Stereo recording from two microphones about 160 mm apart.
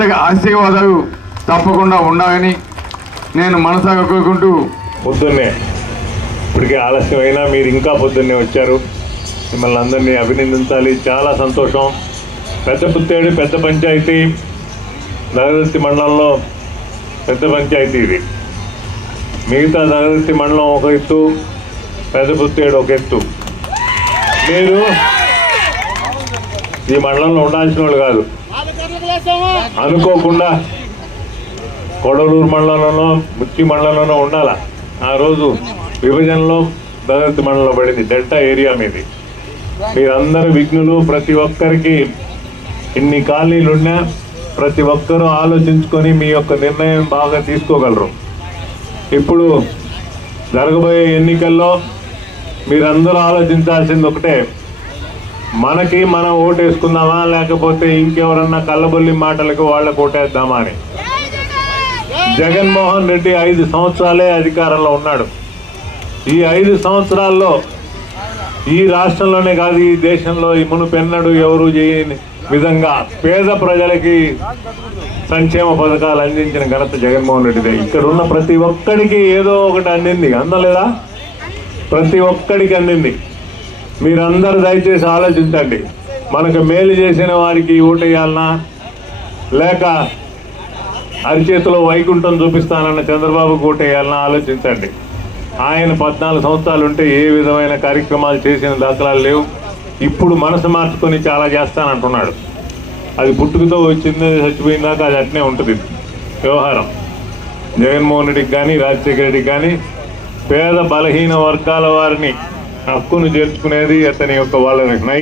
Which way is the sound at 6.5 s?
50° left (ahead or behind).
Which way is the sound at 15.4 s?
45° left (ahead or behind).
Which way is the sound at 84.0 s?
40° left (ahead or behind).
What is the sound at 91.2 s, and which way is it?
A man's voice, 40° left (ahead or behind).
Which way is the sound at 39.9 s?
45° left (ahead or behind).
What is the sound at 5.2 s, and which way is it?
Speech, 50° left (ahead or behind).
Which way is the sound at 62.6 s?
45° left (ahead or behind).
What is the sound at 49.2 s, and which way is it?
A man's voice, 35° left (ahead or behind).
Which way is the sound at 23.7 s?
35° left (ahead or behind).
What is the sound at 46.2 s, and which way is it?
A man's voice, 40° left (ahead or behind).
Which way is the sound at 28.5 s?
45° right (ahead or behind).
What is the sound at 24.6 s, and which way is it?
A man's voice, 45° left (ahead or behind).